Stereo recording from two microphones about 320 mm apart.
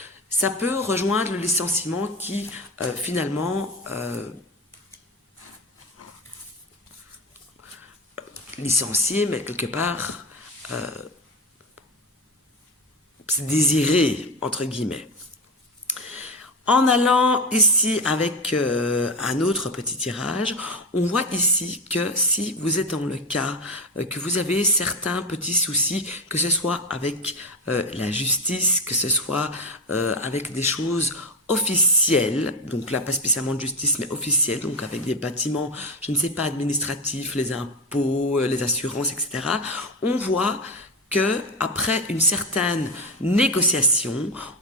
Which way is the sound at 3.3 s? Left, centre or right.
Left.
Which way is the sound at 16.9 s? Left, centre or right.
Centre.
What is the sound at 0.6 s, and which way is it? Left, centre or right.
Speech, centre.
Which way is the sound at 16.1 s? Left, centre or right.
Centre.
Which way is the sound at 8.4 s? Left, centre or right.
Centre.